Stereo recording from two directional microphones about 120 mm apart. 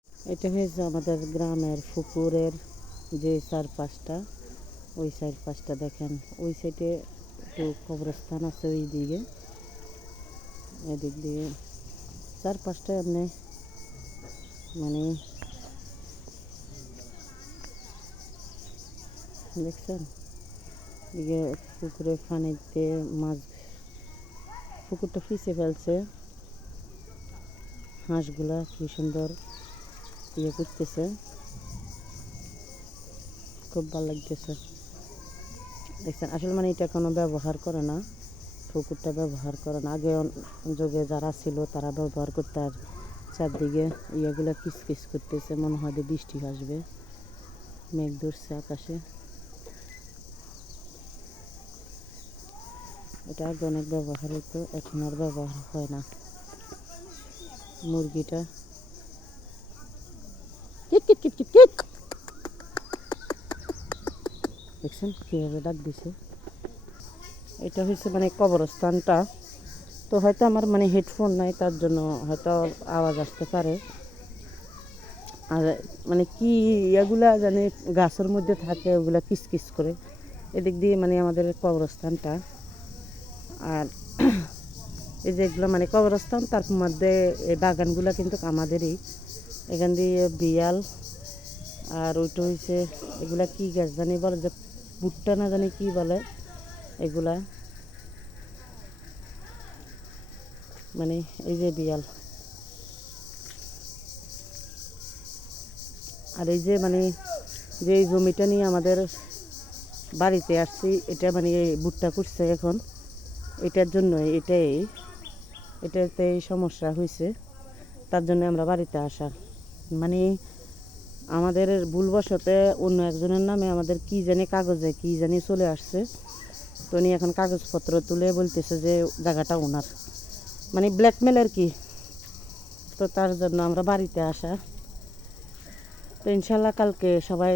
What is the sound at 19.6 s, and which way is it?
Speech, 15° left (ahead or behind).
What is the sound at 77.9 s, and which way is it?
Speech, 20° right (ahead or behind).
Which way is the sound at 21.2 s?
40° left (ahead or behind).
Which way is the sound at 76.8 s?
25° left (ahead or behind).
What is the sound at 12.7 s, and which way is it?
Speech, 20° left (ahead or behind).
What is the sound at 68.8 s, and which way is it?
Speech, 5° right (ahead or behind).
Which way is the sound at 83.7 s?
20° left (ahead or behind).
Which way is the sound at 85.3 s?
40° left (ahead or behind).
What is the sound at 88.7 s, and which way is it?
Speech, 40° left (ahead or behind).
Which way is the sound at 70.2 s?
25° right (ahead or behind).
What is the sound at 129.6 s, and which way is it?
Speech, 25° left (ahead or behind).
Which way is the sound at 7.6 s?
15° left (ahead or behind).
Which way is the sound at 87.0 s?
40° left (ahead or behind).